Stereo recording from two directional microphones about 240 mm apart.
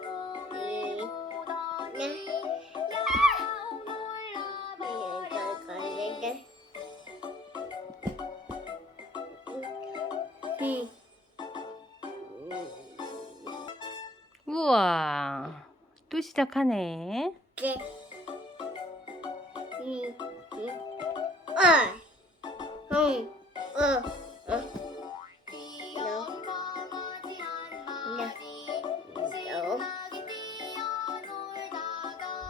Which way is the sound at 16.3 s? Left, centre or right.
Centre.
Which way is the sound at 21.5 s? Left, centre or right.
Centre.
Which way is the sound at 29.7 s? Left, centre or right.
Centre.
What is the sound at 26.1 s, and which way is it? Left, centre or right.
Music, centre.